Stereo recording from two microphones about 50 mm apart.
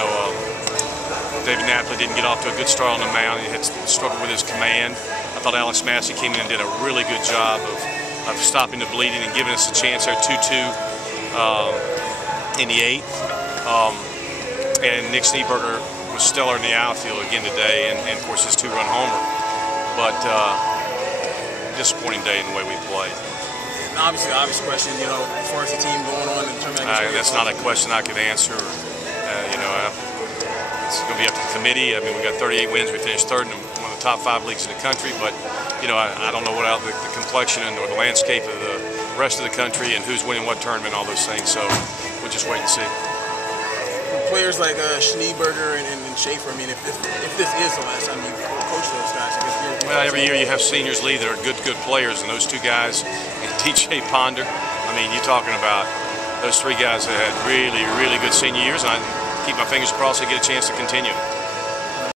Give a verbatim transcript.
Uh, David Napoli didn't get off to a good start on the mound. He had struggled with his command. I thought Alex Massey came in and did a really good job of, of stopping the bleeding and giving us a chance there, two two um, in the eighth. Um, and Nick Schneeberger was stellar in the outfield again today, and, and of course his two-run homer. But uh, disappointing day in the way we played. And obviously, the obvious question, you know, as far as the team going on in terms of uh, that's not a question I could answer. Uh, you know, uh, it's going to be up to the committee. I mean, we got thirty-eight wins. We finished third in one of the top five leagues in the country. But you know, I, I don't know what else, the, the complexion and or the landscape of the rest of the country and who's winning what tournament, all those things. So we'll just wait and see. Players like uh, Schneeberger and, and, and Schaefer, I mean, if, if, if this is the last time you coach those guys, I guess you're, well, every year you have seniors leave that are good, good players, and those two guys, and D J Ponder, I mean, you're talking about those three guys that had really, really good senior years, and I keep my fingers crossed they get a chance to continue.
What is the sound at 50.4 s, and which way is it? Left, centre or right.
Speech, centre.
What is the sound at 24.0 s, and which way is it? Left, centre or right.
Speech, right.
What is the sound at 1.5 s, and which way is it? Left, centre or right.
Speech, centre.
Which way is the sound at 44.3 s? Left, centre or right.
Right.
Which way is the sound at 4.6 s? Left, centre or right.
Centre.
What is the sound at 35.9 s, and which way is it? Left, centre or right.
Speech, centre.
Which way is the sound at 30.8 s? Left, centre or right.
Centre.